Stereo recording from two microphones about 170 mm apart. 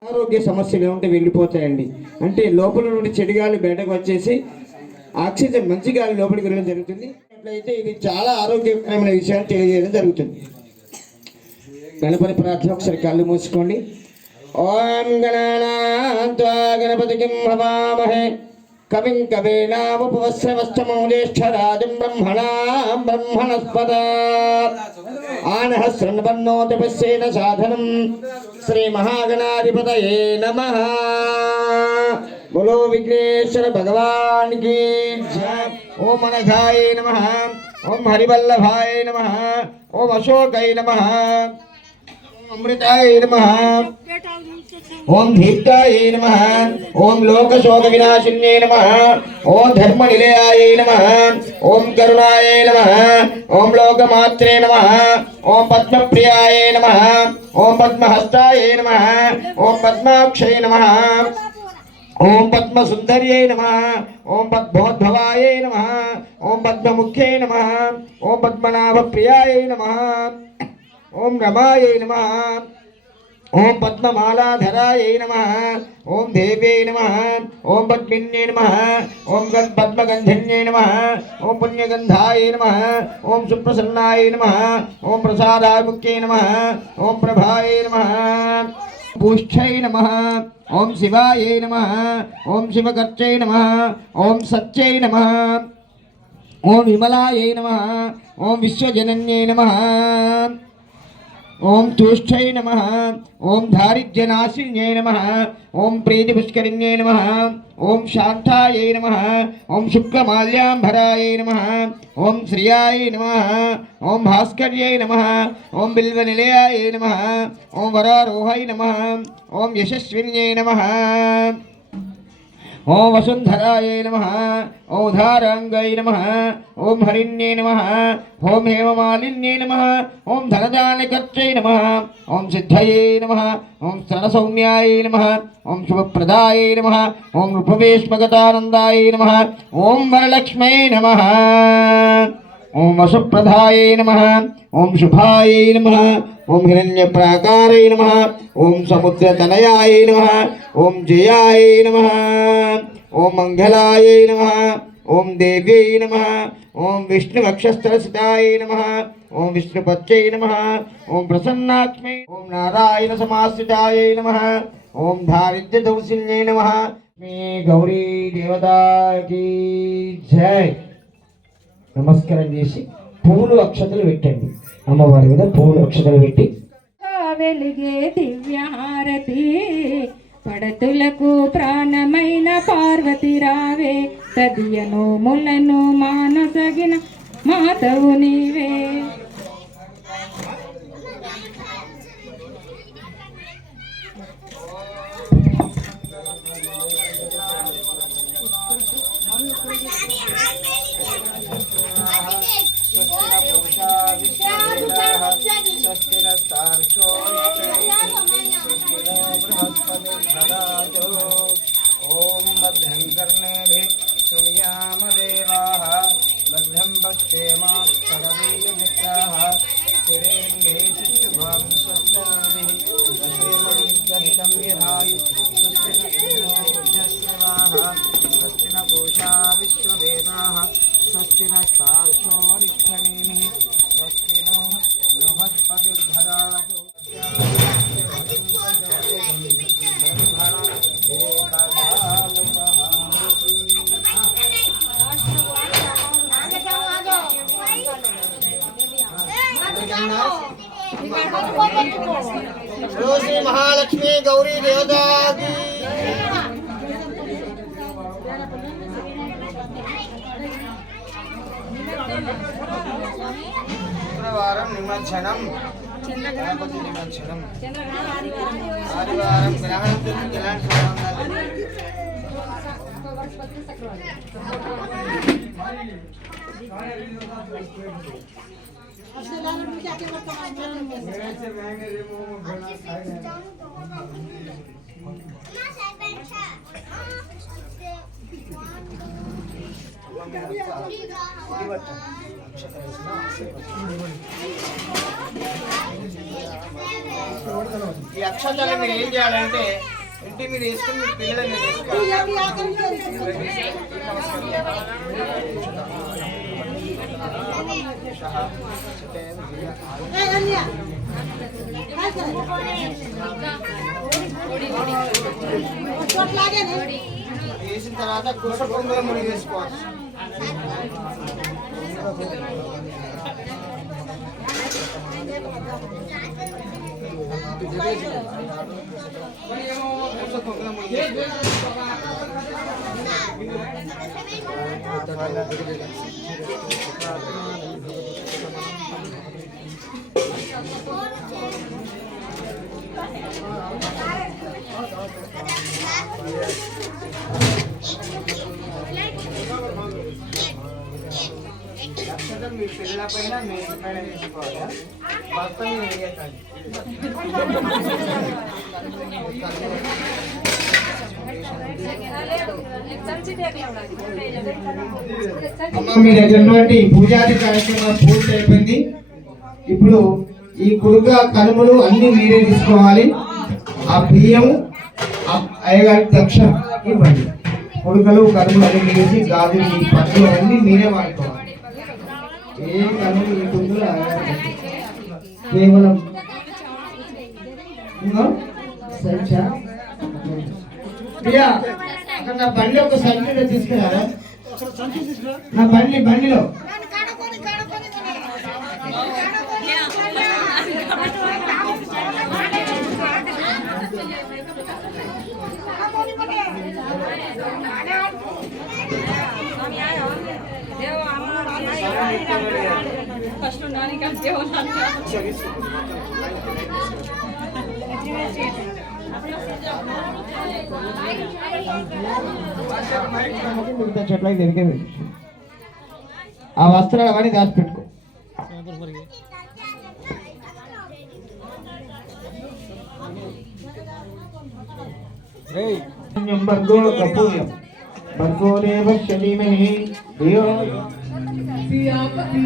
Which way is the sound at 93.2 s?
25° left (ahead or behind).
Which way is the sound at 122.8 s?
30° left (ahead or behind).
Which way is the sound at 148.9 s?
40° left (ahead or behind).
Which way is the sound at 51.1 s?
65° left (ahead or behind).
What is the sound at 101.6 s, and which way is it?
Speech, 40° left (ahead or behind).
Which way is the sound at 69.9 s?
70° left (ahead or behind).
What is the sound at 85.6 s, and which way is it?
Speech, 75° left (ahead or behind).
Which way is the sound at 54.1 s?
35° left (ahead or behind).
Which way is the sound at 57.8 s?
75° left (ahead or behind).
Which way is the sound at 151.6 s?
65° left (ahead or behind).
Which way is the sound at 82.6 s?
40° left (ahead or behind).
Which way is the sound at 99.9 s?
35° left (ahead or behind).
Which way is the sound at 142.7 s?
30° left (ahead or behind).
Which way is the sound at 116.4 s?
40° left (ahead or behind).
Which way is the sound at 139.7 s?
30° left (ahead or behind).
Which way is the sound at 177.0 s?
20° left (ahead or behind).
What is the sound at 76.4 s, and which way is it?
Music, 90° left.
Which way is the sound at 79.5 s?
40° left (ahead or behind).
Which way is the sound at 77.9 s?
75° left (ahead or behind).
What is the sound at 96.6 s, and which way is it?
Speech, 20° left (ahead or behind).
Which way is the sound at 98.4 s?
30° left (ahead or behind).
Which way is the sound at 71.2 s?
75° left (ahead or behind).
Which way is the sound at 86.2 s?
80° left.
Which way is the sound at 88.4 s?
15° left (ahead or behind).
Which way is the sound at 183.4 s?
35° left (ahead or behind).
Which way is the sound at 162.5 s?
15° left (ahead or behind).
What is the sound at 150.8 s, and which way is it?
Speech, 40° left (ahead or behind).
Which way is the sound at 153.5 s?
60° left (ahead or behind).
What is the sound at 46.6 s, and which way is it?
A man's voice, 35° left (ahead or behind).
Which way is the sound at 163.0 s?
15° left (ahead or behind).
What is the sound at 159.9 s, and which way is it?
Speech, 40° left (ahead or behind).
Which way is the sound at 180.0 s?
40° left (ahead or behind).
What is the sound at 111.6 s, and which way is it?
Speech, 45° left (ahead or behind).